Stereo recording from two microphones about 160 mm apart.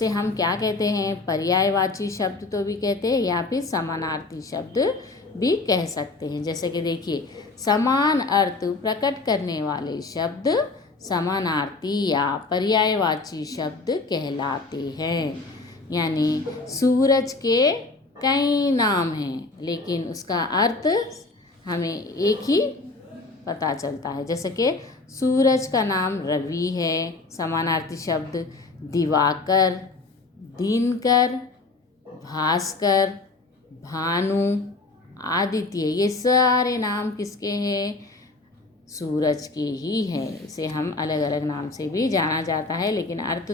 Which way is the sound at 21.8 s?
20° left (ahead or behind).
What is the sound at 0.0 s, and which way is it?
A woman's voice, 25° left (ahead or behind).